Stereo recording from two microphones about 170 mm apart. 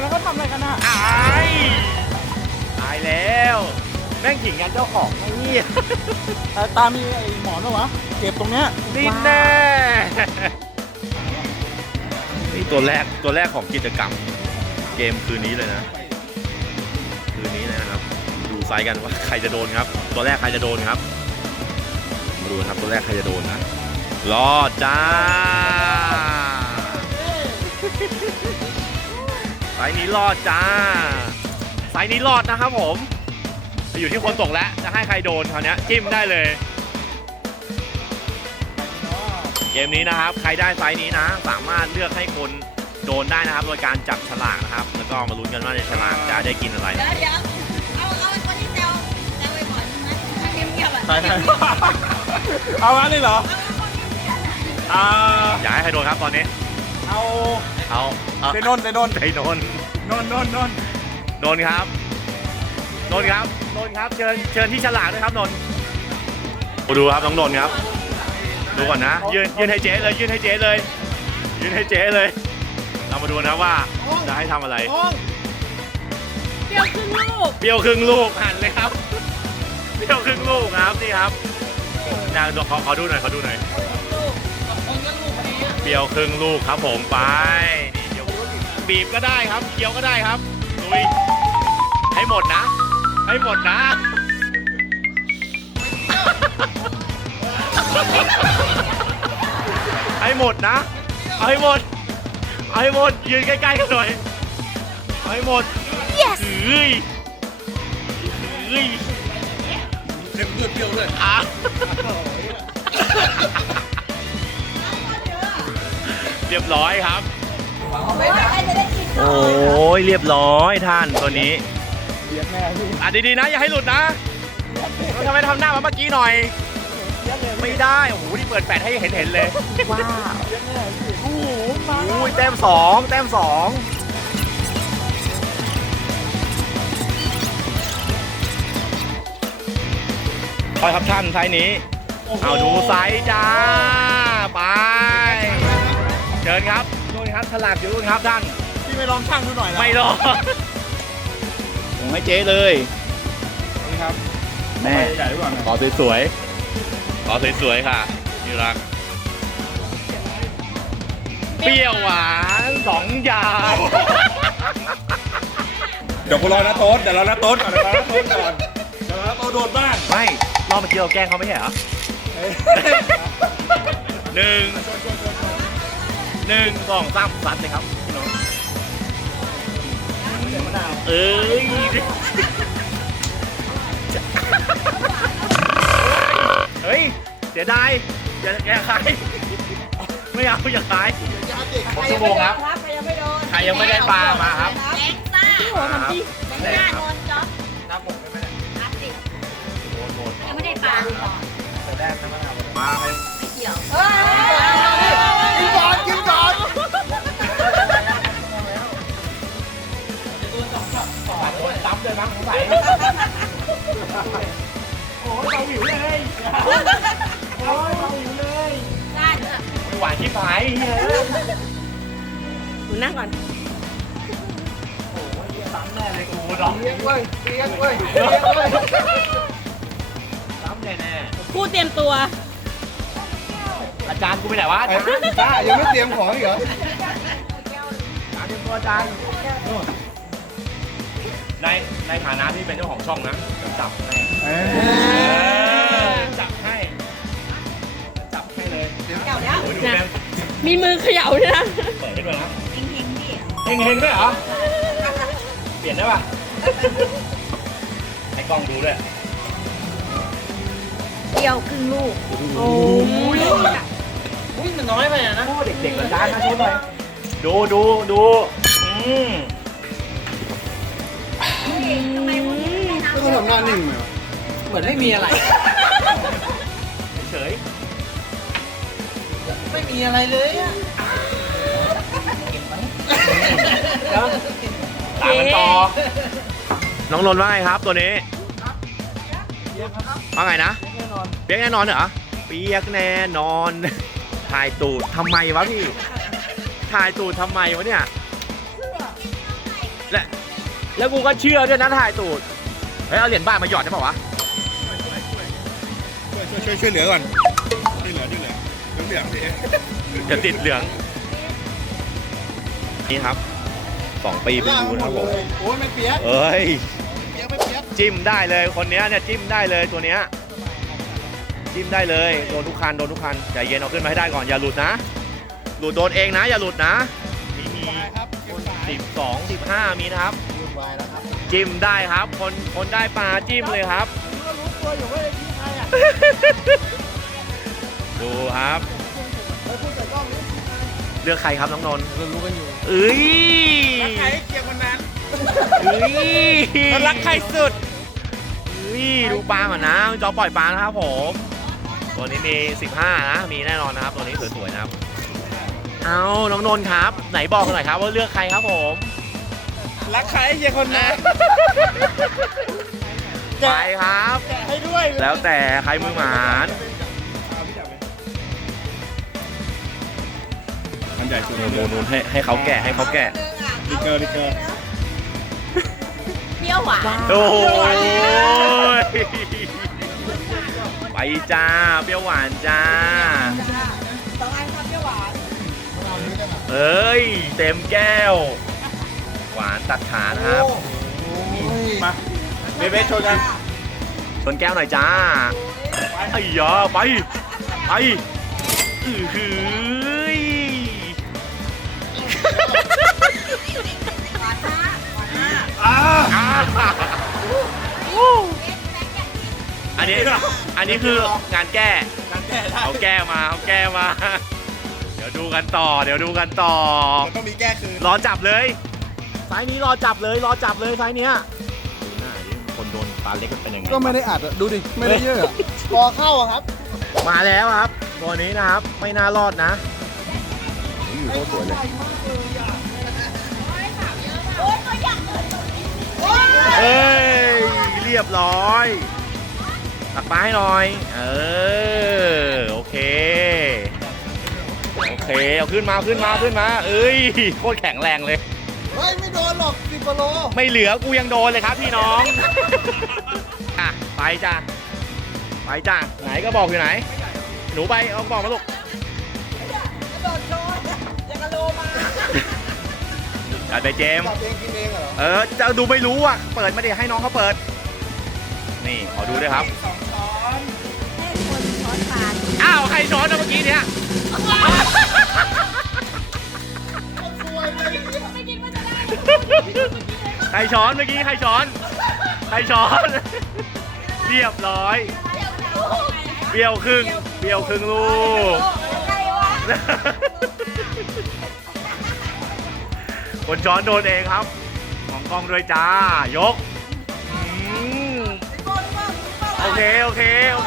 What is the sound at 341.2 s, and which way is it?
Speech, 15° left (ahead or behind).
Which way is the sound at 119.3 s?
30° right (ahead or behind).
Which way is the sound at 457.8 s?
20° left (ahead or behind).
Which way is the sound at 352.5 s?
Centre (ahead or behind).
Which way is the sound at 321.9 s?
10° left (ahead or behind).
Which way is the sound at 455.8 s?
5° right (ahead or behind).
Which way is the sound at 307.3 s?
Centre (ahead or behind).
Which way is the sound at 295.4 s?
15° left (ahead or behind).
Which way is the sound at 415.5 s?
5° left (ahead or behind).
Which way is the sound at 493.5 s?
15° left (ahead or behind).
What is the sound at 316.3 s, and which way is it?
Speech, 20° left (ahead or behind).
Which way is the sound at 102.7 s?
15° left (ahead or behind).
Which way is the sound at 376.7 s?
5° left (ahead or behind).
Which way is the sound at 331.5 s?
10° left (ahead or behind).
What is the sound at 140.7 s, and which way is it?
Speech, centre (ahead or behind).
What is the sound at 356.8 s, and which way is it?
Speech, centre (ahead or behind).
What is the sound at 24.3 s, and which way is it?
Music, 5° left (ahead or behind).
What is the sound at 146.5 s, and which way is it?
Music, 5° left (ahead or behind).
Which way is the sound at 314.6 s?
25° right (ahead or behind).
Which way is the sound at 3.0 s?
Centre (ahead or behind).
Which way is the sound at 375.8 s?
15° left (ahead or behind).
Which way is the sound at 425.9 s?
15° left (ahead or behind).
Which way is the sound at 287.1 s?
10° left (ahead or behind).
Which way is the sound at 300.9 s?
30° left (ahead or behind).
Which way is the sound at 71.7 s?
Centre (ahead or behind).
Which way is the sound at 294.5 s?
10° left (ahead or behind).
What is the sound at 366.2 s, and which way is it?
Speech, centre (ahead or behind).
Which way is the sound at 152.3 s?
Centre (ahead or behind).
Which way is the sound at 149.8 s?
5° left (ahead or behind).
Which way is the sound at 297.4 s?
25° left (ahead or behind).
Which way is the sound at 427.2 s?
20° left (ahead or behind).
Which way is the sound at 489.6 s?
10° left (ahead or behind).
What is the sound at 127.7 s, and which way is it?
Speech, centre (ahead or behind).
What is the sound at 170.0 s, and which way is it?
Music, centre (ahead or behind).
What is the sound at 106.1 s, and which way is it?
Music, centre (ahead or behind).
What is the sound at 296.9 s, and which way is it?
Speech, 5° left (ahead or behind).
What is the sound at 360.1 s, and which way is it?
Speech, 60° left (ahead or behind).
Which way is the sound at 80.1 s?
10° left (ahead or behind).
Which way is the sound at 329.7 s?
Centre (ahead or behind).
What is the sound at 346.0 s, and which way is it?
Speech, 5° right (ahead or behind).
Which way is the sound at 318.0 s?
15° left (ahead or behind).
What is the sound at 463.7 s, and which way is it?
Speech, 5° left (ahead or behind).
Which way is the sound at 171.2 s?
5° left (ahead or behind).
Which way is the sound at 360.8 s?
25° left (ahead or behind).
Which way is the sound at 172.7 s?
10° left (ahead or behind).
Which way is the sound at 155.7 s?
20° right (ahead or behind).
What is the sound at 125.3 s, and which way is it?
Speech, 5° right (ahead or behind).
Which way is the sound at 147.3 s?
15° right (ahead or behind).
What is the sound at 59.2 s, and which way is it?
Speech, 15° left (ahead or behind).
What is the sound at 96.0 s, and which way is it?
Music, centre (ahead or behind).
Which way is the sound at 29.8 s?
5° left (ahead or behind).